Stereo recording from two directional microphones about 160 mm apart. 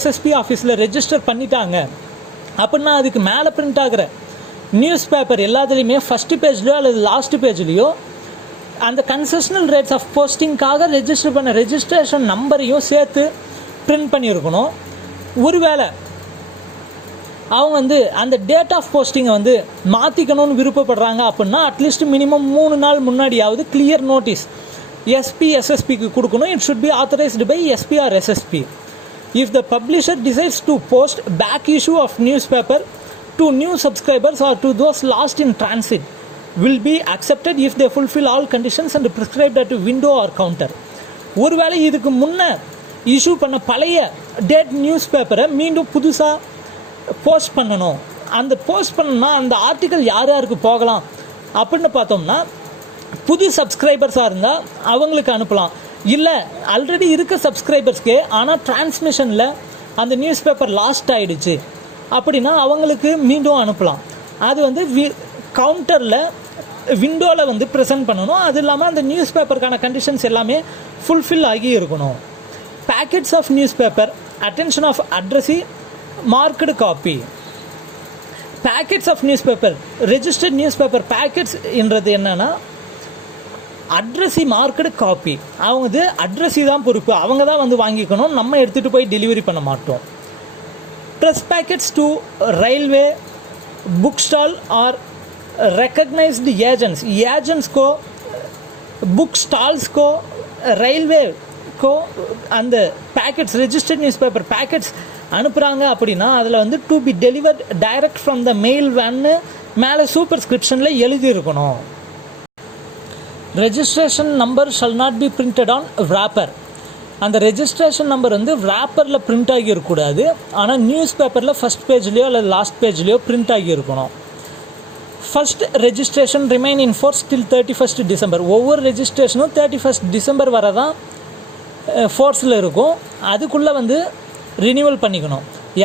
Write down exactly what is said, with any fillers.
SSP ஆஃபீஸில் register பண்ணிட்டாங்க அப்படின்னா அதுக்கு மேலே பிரிண்ட் ஆகிற நியூஸ் பேப்பர் எல்லாத்துலேயுமே ஃபஸ்ட்டு பேஜ்லையோ அல்லது லாஸ்ட் பேஜ்லேயோ அந்த கன்செஷனல் ரேட்ஸ் ஆஃப் போஸ்டிங்காக ரெஜிஸ்டர் பண்ண ரெஜிஸ்ட்ரேஷன் நம்பரையும் சேர்த்து பிரிண்ட் பண்ணியிருக்கணும். ஒருவேளை அவங்க வந்து அந்த டேட் ஆஃப் போஸ்டிங்கை வந்து மாற்றிக்கணும்னு விருப்பப்படுறாங்க அப்படின்னா அட்லீஸ்ட் மினிமம் மூணு நாள் முன்னாடியாவது கிளியர் நோட்டீஸ் எஸ்பி எஸ்எஸ்பிக்கு கொடுக்கணும். It should be authorised by SP R SSP. If the publisher decides to post back issue of newspaper to new subscribers or to those lost in transit, will be accepted if they fulfill all conditions and prescribed at window or counter. ஒருவேளை இதுக்கு முன்ன issue பண்ண பழைய date news பேப்பரை மீண்டும் புதுசாக post பண்ணணும். அந்த போஸ்ட் பண்ணணும்னா அந்த ஆர்டிக்கல் யார் யாருக்கு போகலாம் அப்படின்னு பார்த்தோம்னா புது சப்ஸ்கிரைபர்ஸாக இருந்தால் அவங்களுக்கு அனுப்பலாம். இல்லை ஆல்ரெடி இருக்க சப்ஸ்கிரைபர்ஸ்க்கு ஆனால் டிரான்ஸ்மிஷனில் அந்த நியூஸ் பேப்பர் லாஸ்ட் ஆகிடுச்சு அப்படின்னா அவங்களுக்கு மீண்டும் அனுப்பலாம். அது வந்து வி கவுண்டரில் விண்டோவில் வந்து ப்ரெசென்ட் பண்ணணும். அது இல்லாமல் அந்த நியூஸ் பேப்பருக்கான கண்டிஷன்ஸ் எல்லாமே ஃபுல்ஃபில் ஆகி இருக்கணும். Packets of news paper attention of addressee marked copy. Packets of news paper registered news paper packets என்றது என்னென்னா அட்ரஸி மார்க்கடு காப்பி. அவங்க வந்து அட்ரஸி தான் பொறுப்பு, அவங்க தான் வந்து வாங்கிக்கணும், நம்ம எடுத்துகிட்டு போய் டெலிவரி பண்ண மாட்டோம். Press packets to railway book stall R recognised agents. ஏஜென்ட்ஸ்க்கோ book ஸ்டால்ஸ்க்கோ ரயில்வேக்கோ அந்த packets registered news paper packets அனுப்புகிறாங்க அப்படின்னா அதில் வந்து to be delivered direct from the mail வேன்னு மேலே சூப்பர்ஸ்கிரிப்ஷனில் எழுதியிருக்கணும். Registration number shall not be printed on wrapper. அந்த registration number வந்து wrapperல print ஆகி இருக்கக்கூடாது, ஆனால் நியூஸ் பேப்பரில் ஃபஸ்ட் பேஜ்லேயோ அல்லது லாஸ்ட் பேஜ்லேயோ பிரிண்ட் ஆகி இருக்கணும். ஃபஸ்ட் ரெஜிஸ்ட்ரேஷன் ரிமைன் இன் ஃபோர்ஸ் டில் தேர்ட்டி ஃபஸ்ட் டிசம்பர். ஒவ்வொரு ரெஜிஸ்ட்ரேஷனும் தேர்ட்டி ஃபஸ்ட் டிசம்பர் வரை தான் ஃபோர்ஸில் இருக்கும். அதுக்குள்ளே வந்து ரினியூவல் பண்ணிக்கணும்.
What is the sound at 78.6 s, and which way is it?
Speech, 50° right (ahead or behind).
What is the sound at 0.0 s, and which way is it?
A man's voice, 40° right (ahead or behind).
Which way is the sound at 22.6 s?
35° right (ahead or behind).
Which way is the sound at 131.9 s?
35° right (ahead or behind).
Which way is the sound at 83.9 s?
50° right (ahead or behind).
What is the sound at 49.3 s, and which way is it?
Speech, 50° right (ahead or behind).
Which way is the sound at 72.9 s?
50° right (ahead or behind).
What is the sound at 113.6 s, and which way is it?
Speech, 35° right (ahead or behind).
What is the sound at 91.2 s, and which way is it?
Speech, 50° right (ahead or behind).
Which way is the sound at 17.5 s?
40° right (ahead or behind).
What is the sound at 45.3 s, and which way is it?
Speech, 45° right (ahead or behind).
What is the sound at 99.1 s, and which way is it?
Speech, 45° right (ahead or behind).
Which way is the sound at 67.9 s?
45° right (ahead or behind).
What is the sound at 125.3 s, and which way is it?
Speech, 40° right (ahead or behind).